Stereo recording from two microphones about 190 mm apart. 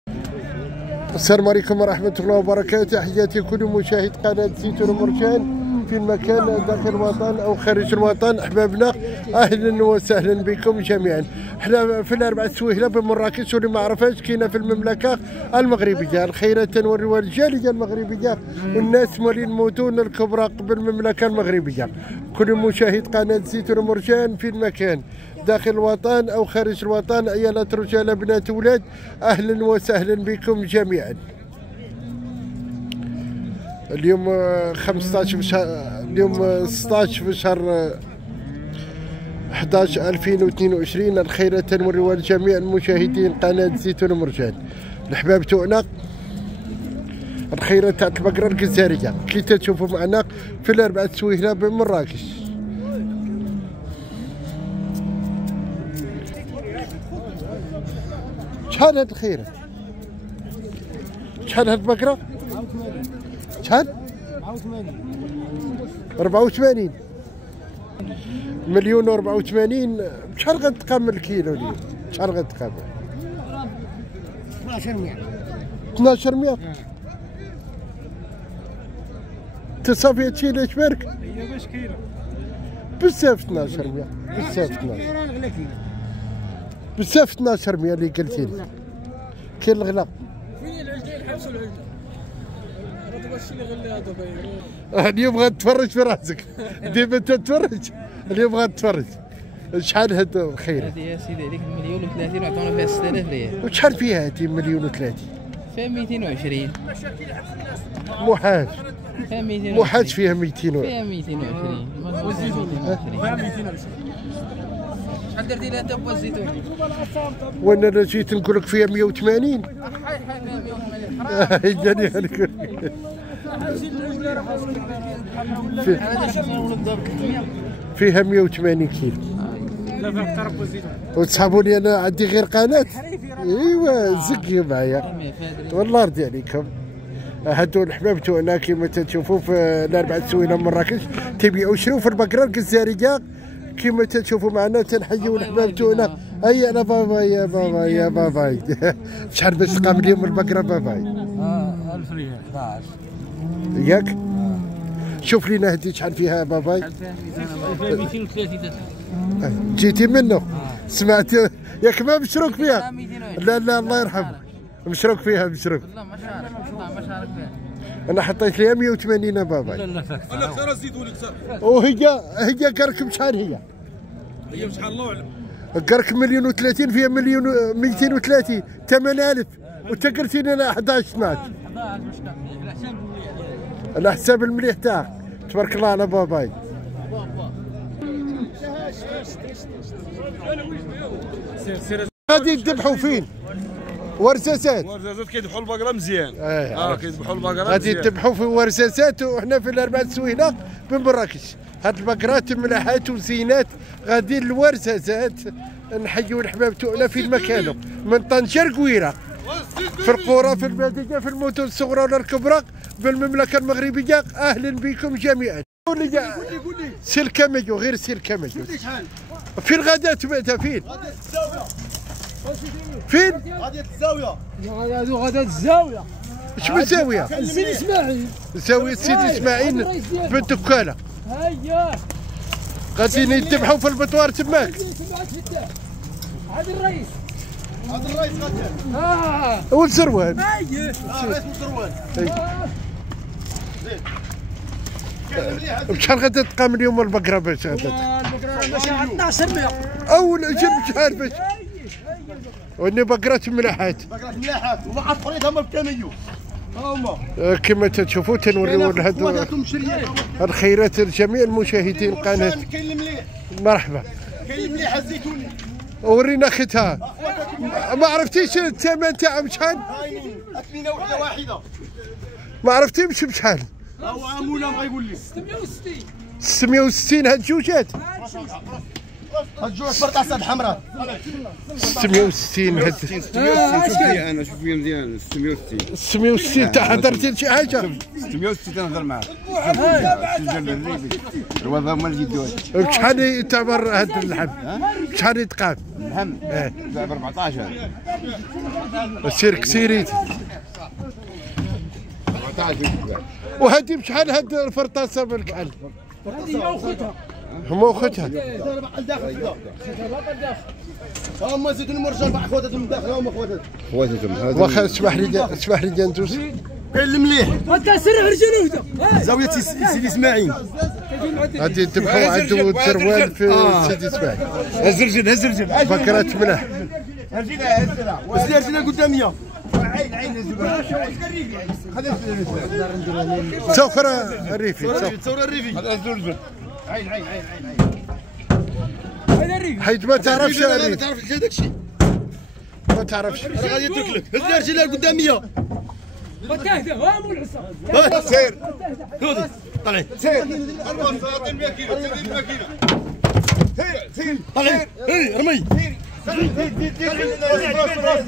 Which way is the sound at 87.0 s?
30° left (ahead or behind).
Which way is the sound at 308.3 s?
20° right (ahead or behind).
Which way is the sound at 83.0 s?
15° left (ahead or behind).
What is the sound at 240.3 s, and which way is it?
Speech, 65° left (ahead or behind).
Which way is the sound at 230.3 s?
Centre (ahead or behind).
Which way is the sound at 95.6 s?
5° right (ahead or behind).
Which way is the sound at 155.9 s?
30° left (ahead or behind).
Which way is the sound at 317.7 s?
40° left (ahead or behind).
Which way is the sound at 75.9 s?
25° left (ahead or behind).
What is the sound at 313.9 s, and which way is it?
Speech, 50° right (ahead or behind).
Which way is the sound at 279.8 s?
10° left (ahead or behind).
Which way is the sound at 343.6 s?
60° left (ahead or behind).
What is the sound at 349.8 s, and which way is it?
A man's voice, 65° left (ahead or behind).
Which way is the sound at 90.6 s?
70° right (ahead or behind).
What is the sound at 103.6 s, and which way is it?
Speech, 5° right (ahead or behind).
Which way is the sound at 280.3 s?
20° left (ahead or behind).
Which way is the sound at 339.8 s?
10° left (ahead or behind).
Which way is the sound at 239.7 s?
15° left (ahead or behind).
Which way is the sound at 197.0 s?
20° left (ahead or behind).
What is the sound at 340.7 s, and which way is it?
A man's voice, 70° left (ahead or behind).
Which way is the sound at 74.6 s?
45° left (ahead or behind).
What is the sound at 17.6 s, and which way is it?
Speech, 20° left (ahead or behind).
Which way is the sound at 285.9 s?
35° left (ahead or behind).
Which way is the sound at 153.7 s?
15° left (ahead or behind).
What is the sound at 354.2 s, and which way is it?
A man's voice, 60° left (ahead or behind).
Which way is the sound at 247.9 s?
90° left.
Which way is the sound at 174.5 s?
75° left (ahead or behind).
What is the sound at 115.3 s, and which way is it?
Speech, 55° right (ahead or behind).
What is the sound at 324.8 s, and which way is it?
Speech, 55° left (ahead or behind).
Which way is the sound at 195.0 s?
35° left (ahead or behind).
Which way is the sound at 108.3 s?
5° left (ahead or behind).